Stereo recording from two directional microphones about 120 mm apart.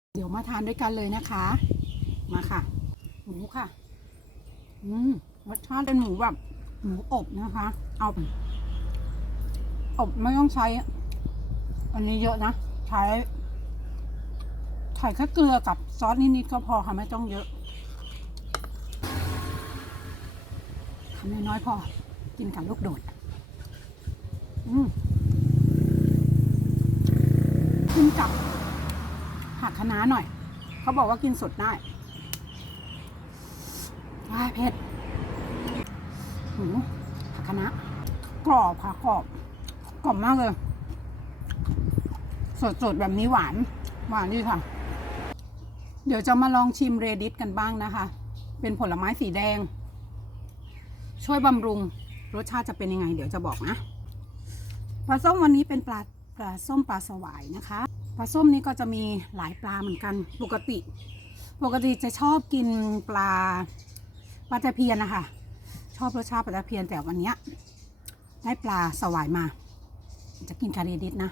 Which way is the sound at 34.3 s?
30° right (ahead or behind).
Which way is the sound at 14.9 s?
30° right (ahead or behind).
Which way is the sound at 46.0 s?
30° right (ahead or behind).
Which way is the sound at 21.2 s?
30° right (ahead or behind).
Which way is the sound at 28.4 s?
30° left (ahead or behind).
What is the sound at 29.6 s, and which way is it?
Speech, 35° right (ahead or behind).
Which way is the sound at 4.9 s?
35° right (ahead or behind).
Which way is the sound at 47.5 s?
30° right (ahead or behind).